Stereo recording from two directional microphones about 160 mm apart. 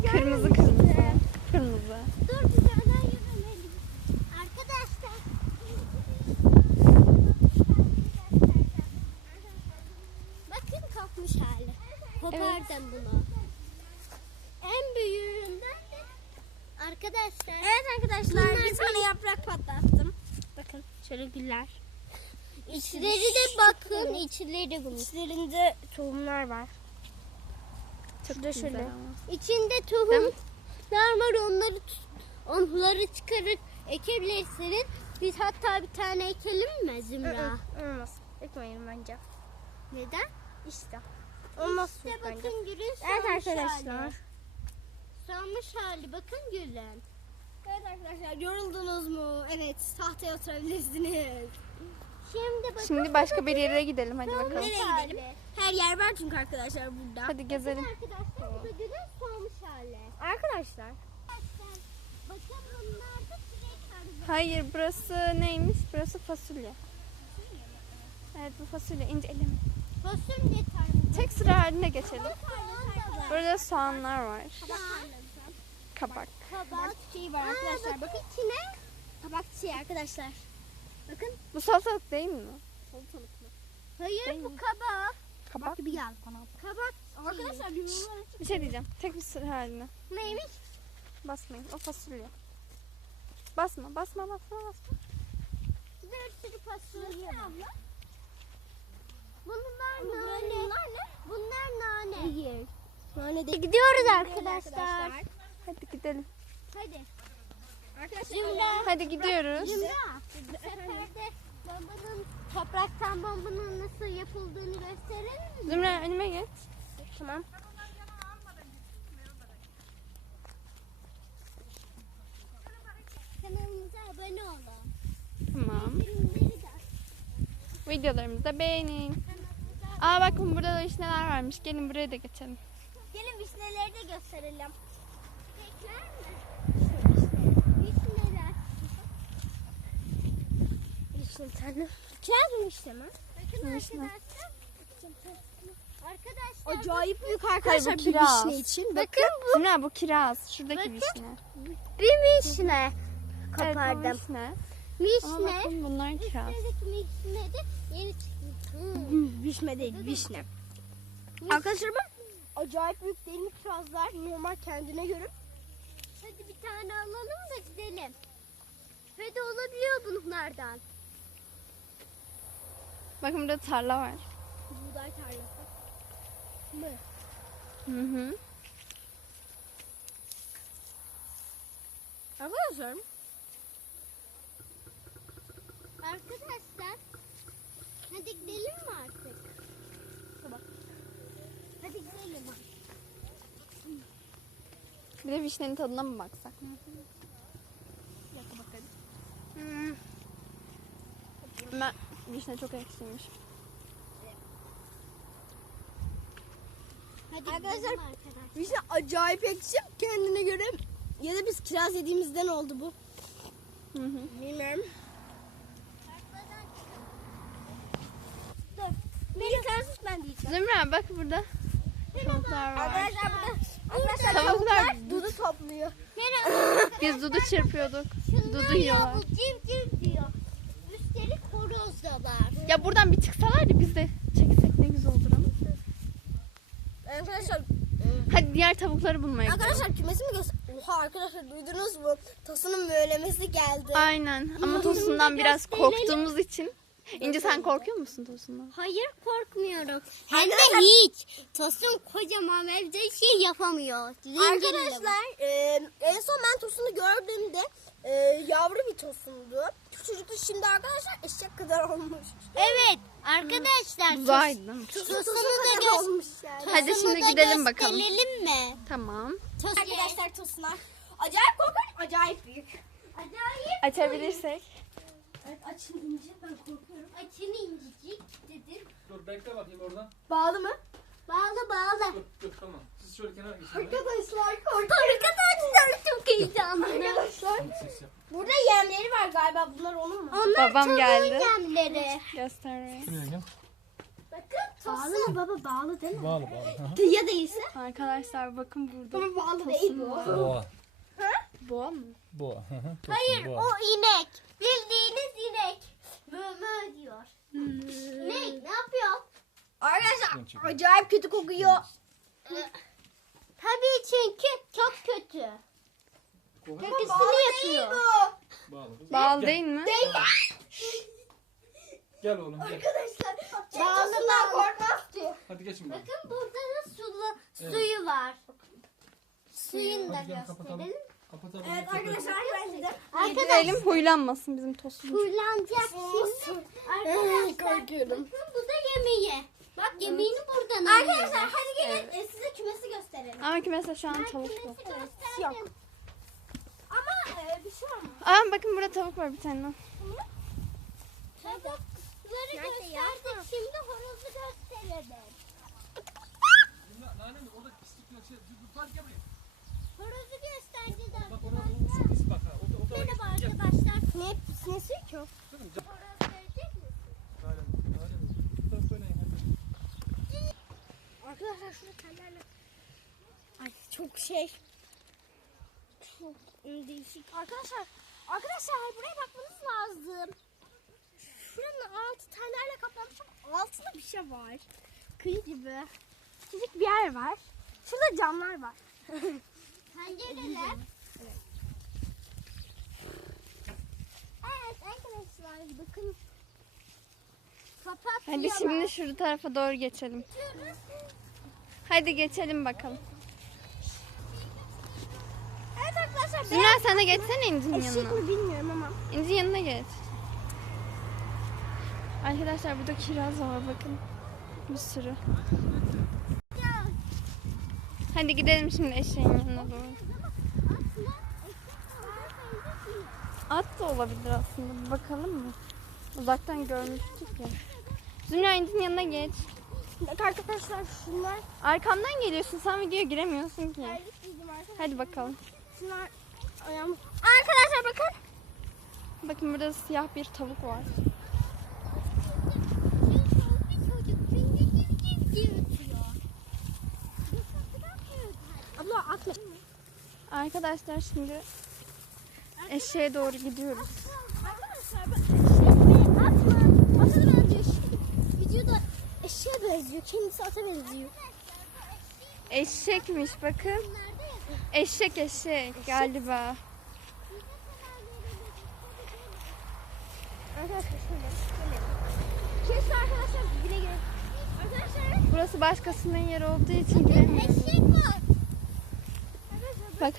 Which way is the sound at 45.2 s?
35° left (ahead or behind).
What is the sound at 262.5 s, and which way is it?
A woman's voice, 30° left (ahead or behind).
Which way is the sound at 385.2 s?
40° left (ahead or behind).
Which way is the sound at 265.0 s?
25° left (ahead or behind).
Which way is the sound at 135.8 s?
20° right (ahead or behind).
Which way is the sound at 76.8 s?
35° left (ahead or behind).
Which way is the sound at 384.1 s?
75° left (ahead or behind).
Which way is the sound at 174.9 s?
35° right (ahead or behind).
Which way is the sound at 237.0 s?
25° left (ahead or behind).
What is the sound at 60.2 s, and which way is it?
Speech, 10° left (ahead or behind).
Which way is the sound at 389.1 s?
Centre (ahead or behind).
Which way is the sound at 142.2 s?
35° left (ahead or behind).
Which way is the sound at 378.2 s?
20° left (ahead or behind).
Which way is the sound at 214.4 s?
35° left (ahead or behind).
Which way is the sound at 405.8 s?
15° right (ahead or behind).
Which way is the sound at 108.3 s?
35° left (ahead or behind).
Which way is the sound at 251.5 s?
45° left (ahead or behind).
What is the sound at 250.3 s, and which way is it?
Speech, 40° left (ahead or behind).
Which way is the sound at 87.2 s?
30° left (ahead or behind).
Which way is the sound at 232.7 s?
10° right (ahead or behind).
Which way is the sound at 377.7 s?
5° left (ahead or behind).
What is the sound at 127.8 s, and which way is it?
Speech, 5° left (ahead or behind).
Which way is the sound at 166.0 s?
45° right (ahead or behind).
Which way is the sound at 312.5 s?
20° right (ahead or behind).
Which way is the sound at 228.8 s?
40° left (ahead or behind).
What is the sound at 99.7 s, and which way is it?
Speech, 20° left (ahead or behind).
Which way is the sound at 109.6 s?
25° left (ahead or behind).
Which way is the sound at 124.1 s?
40° left (ahead or behind).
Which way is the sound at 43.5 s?
30° left (ahead or behind).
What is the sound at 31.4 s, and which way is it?
Speech, 20° left (ahead or behind).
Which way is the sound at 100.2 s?
35° left (ahead or behind).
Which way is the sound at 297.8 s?
5° right (ahead or behind).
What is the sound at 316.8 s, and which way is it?
A woman's voice, 45° right (ahead or behind).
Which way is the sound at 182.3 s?
25° right (ahead or behind).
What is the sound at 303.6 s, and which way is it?
A child's voice, 20° right (ahead or behind).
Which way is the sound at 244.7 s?
30° left (ahead or behind).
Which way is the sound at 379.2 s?
5° left (ahead or behind).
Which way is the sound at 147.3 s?
20° left (ahead or behind).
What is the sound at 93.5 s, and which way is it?
Speech, centre (ahead or behind).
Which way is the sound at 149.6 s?
40° left (ahead or behind).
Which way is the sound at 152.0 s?
10° left (ahead or behind).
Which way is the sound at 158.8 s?
5° right (ahead or behind).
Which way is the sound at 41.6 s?
Centre (ahead or behind).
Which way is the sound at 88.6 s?
5° right (ahead or behind).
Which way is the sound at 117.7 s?
30° right (ahead or behind).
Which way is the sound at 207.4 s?
30° right (ahead or behind).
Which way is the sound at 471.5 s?
Centre (ahead or behind).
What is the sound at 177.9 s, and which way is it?
Speech, 10° right (ahead or behind).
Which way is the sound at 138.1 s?
20° right (ahead or behind).